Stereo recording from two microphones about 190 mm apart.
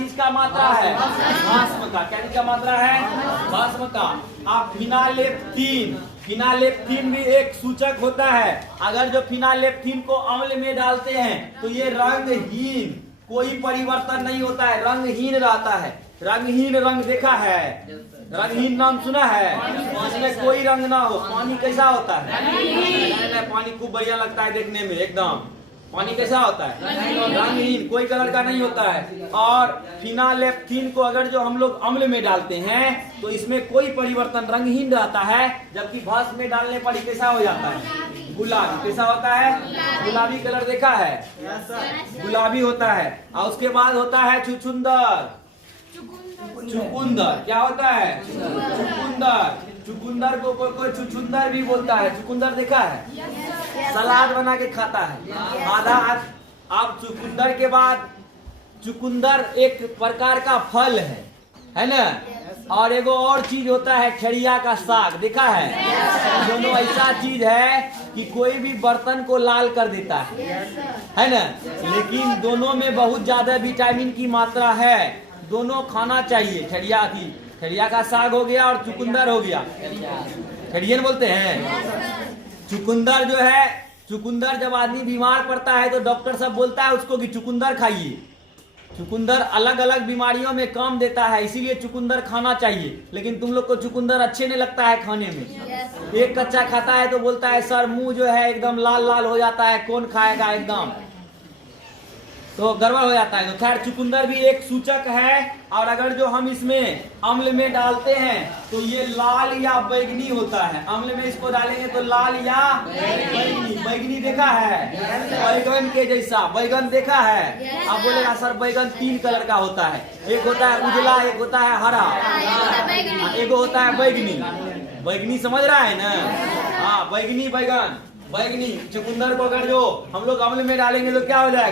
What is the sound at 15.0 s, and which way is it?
Speech, 20° right (ahead or behind).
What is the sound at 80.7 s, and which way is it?
A woman's voice, 20° right (ahead or behind).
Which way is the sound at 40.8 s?
25° right (ahead or behind).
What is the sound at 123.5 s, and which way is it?
Speech, 20° right (ahead or behind).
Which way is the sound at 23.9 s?
20° right (ahead or behind).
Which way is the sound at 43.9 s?
25° right (ahead or behind).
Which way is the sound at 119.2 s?
20° right (ahead or behind).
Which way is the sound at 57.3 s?
20° right (ahead or behind).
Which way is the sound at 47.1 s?
25° right (ahead or behind).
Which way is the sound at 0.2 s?
20° right (ahead or behind).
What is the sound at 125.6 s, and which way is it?
Speech, 20° right (ahead or behind).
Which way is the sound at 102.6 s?
20° right (ahead or behind).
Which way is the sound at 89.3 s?
20° right (ahead or behind).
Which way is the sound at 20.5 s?
20° right (ahead or behind).